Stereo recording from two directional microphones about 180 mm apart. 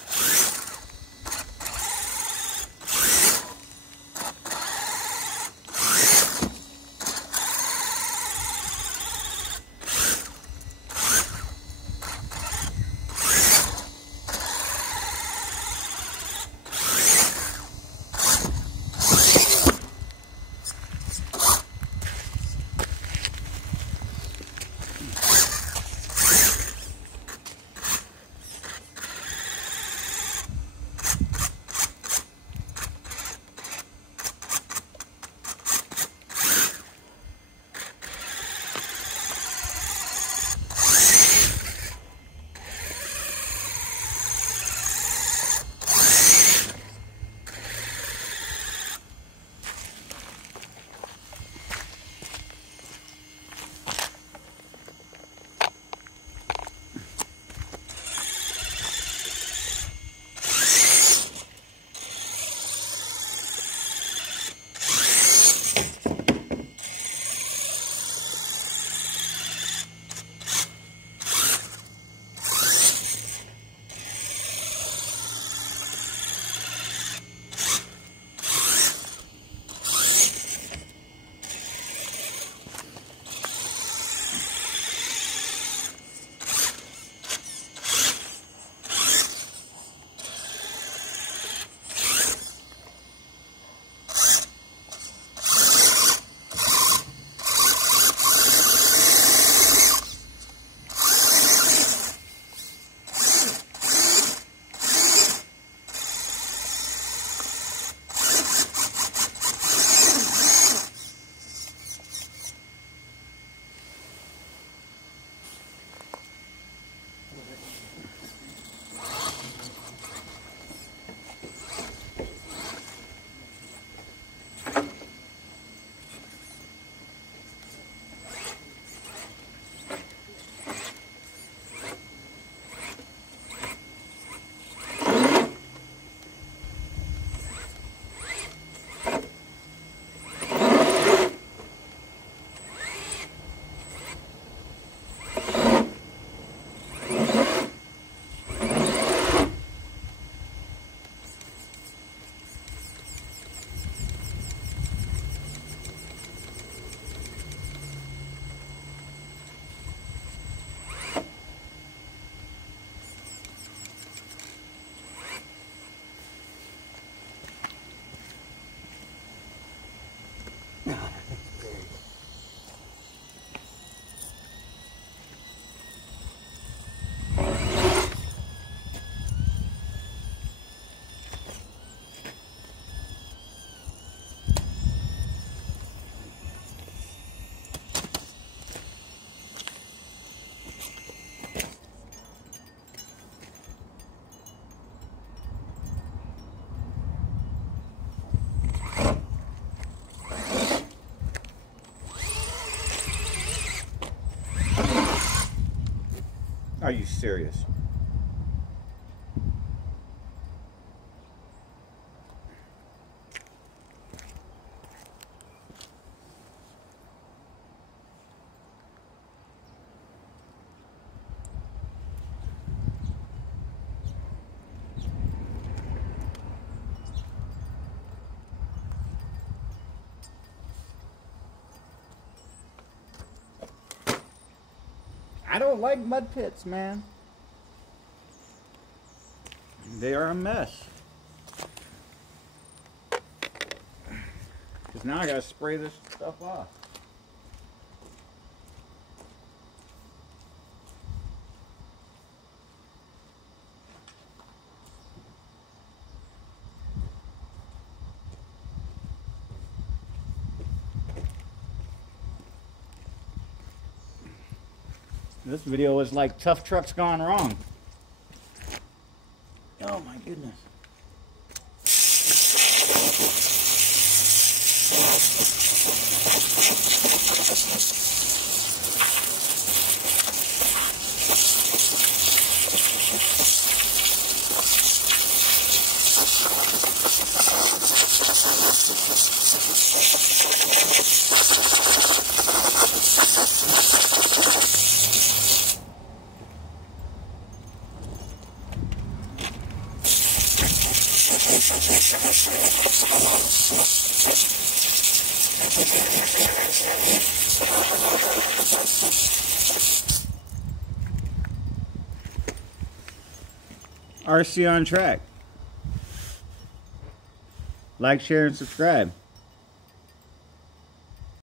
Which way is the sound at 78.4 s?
10° right (ahead or behind).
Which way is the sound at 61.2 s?
30° right (ahead or behind).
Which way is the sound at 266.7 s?
25° right (ahead or behind).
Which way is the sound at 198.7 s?
15° right (ahead or behind).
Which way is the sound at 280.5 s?
35° right (ahead or behind).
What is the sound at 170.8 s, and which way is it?
Wild animals, 20° right (ahead or behind).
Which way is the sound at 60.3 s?
5° left (ahead or behind).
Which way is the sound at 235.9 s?
20° right (ahead or behind).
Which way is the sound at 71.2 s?
10° right (ahead or behind).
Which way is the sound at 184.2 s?
25° right (ahead or behind).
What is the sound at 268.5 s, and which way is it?
Vehicle, 55° right (ahead or behind).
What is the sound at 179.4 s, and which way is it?
Vehicle, 25° right (ahead or behind).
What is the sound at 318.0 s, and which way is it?
Speech, 25° right (ahead or behind).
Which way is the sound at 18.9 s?
20° left (ahead or behind).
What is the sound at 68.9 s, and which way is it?
Rub, 10° right (ahead or behind).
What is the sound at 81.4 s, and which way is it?
Mechanisms, 45° right (ahead or behind).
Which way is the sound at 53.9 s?
30° left (ahead or behind).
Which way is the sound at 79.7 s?
25° right (ahead or behind).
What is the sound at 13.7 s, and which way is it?
Vehicle, 20° left (ahead or behind).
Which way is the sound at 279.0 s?
35° right (ahead or behind).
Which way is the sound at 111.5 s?
20° right (ahead or behind).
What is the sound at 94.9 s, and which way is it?
Sewing machine, 20° right (ahead or behind).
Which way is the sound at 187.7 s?
25° right (ahead or behind).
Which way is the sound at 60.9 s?
15° right (ahead or behind).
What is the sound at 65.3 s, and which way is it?
Ratchet, 30° right (ahead or behind).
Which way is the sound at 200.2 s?
20° right (ahead or behind).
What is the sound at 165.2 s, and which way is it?
Zipper, 15° right (ahead or behind).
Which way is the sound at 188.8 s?
25° right (ahead or behind).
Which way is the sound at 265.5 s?
40° right (ahead or behind).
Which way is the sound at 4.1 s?
10° left (ahead or behind).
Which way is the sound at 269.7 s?
50° right (ahead or behind).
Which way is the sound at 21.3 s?
25° left (ahead or behind).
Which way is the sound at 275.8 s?
40° right (ahead or behind).